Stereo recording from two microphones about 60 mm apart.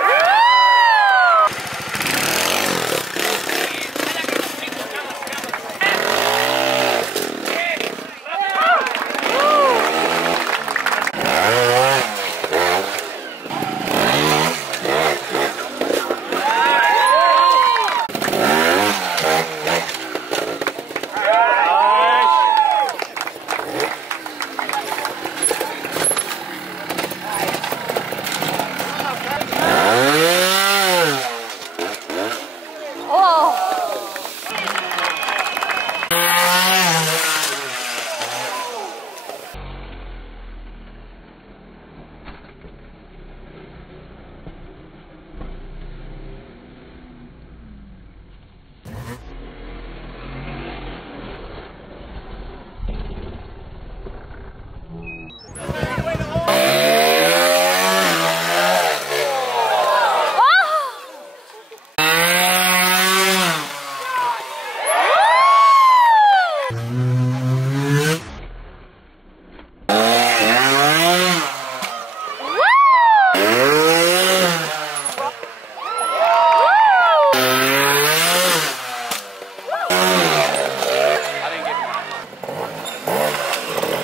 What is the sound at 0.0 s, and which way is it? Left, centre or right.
Cheering, right.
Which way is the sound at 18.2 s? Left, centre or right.
Right.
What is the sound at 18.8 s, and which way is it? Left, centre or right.
Chainsaw, centre.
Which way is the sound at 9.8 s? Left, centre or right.
Right.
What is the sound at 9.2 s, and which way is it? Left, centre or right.
Vehicle, right.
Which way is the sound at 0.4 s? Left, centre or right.
Centre.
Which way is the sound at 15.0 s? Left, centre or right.
Right.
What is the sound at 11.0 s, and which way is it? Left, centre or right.
Chainsaw, right.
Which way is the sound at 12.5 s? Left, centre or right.
Right.